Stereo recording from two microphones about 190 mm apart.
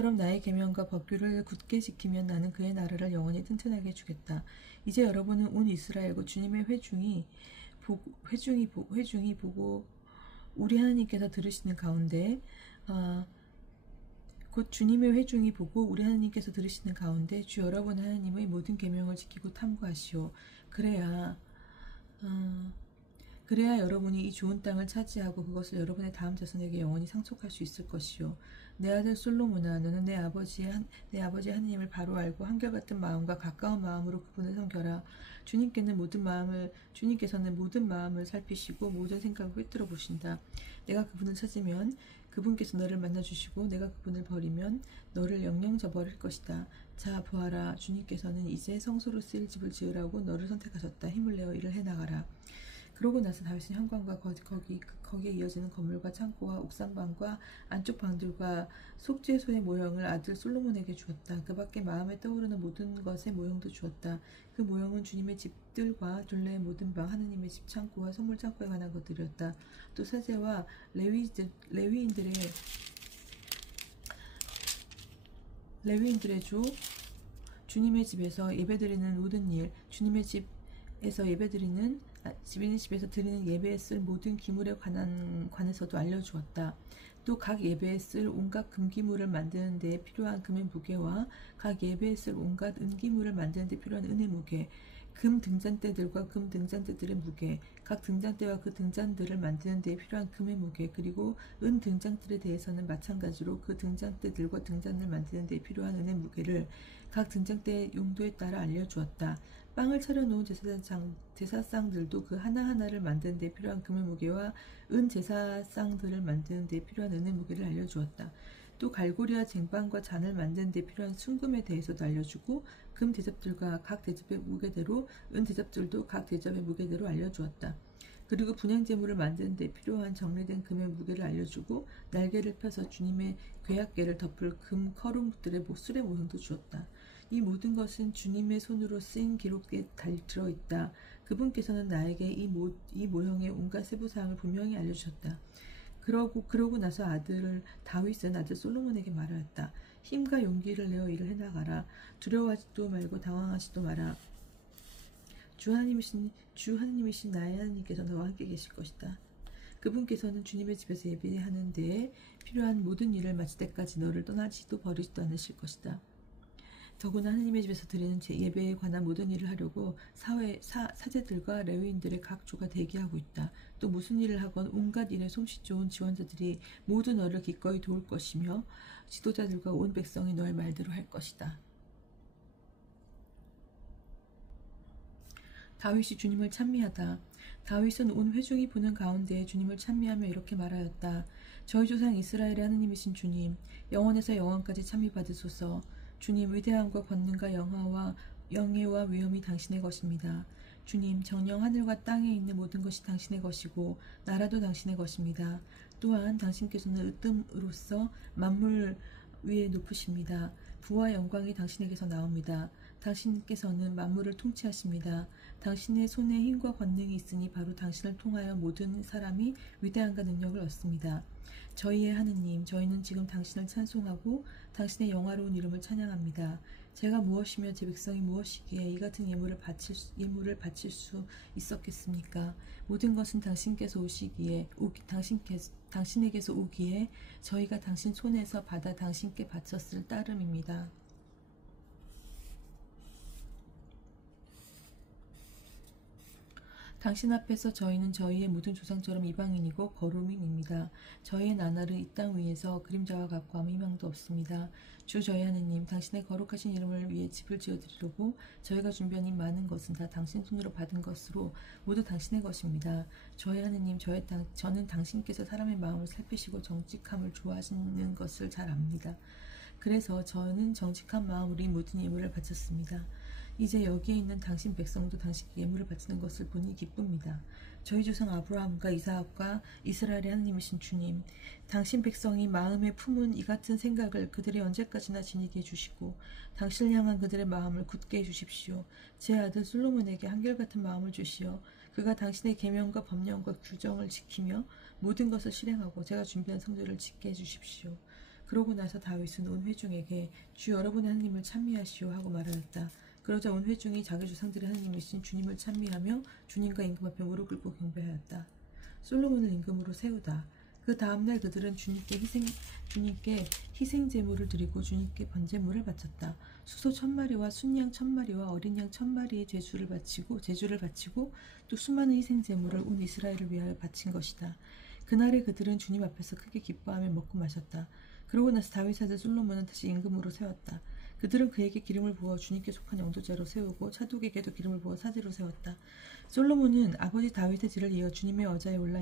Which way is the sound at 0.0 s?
70° right (ahead or behind).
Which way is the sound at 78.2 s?
70° right (ahead or behind).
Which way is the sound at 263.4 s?
60° right (ahead or behind).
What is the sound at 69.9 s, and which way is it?
Speech, 65° right (ahead or behind).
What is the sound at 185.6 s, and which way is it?
Speech, 65° right (ahead or behind).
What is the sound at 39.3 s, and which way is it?
Speech, 65° right (ahead or behind).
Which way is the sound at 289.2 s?
70° right (ahead or behind).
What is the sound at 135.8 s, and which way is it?
Speech, 65° right (ahead or behind).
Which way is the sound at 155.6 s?
65° right (ahead or behind).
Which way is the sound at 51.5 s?
65° right (ahead or behind).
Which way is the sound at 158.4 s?
65° right (ahead or behind).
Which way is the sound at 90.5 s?
65° right (ahead or behind).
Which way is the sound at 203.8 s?
60° right (ahead or behind).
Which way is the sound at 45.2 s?
65° right (ahead or behind).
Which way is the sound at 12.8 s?
65° right (ahead or behind).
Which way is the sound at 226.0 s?
70° right (ahead or behind).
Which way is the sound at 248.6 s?
55° right (ahead or behind).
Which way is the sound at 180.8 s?
70° right (ahead or behind).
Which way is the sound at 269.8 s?
60° right (ahead or behind).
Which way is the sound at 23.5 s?
65° right (ahead or behind).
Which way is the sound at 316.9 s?
60° right (ahead or behind).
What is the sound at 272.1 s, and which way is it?
A woman's voice, 65° right (ahead or behind).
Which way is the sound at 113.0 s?
65° right (ahead or behind).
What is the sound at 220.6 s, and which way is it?
Speech, 65° right (ahead or behind).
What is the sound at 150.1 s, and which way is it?
Speech, 65° right (ahead or behind).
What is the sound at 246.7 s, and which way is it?
A woman's voice, 60° right (ahead or behind).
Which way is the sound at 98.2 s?
65° right (ahead or behind).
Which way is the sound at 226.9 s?
65° right (ahead or behind).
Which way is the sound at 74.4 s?
35° right (ahead or behind).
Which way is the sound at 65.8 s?
65° right (ahead or behind).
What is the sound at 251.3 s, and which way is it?
A woman's voice, 60° right (ahead or behind).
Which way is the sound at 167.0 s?
65° right (ahead or behind).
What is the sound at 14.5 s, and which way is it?
Speech, 65° right (ahead or behind).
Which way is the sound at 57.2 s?
65° right (ahead or behind).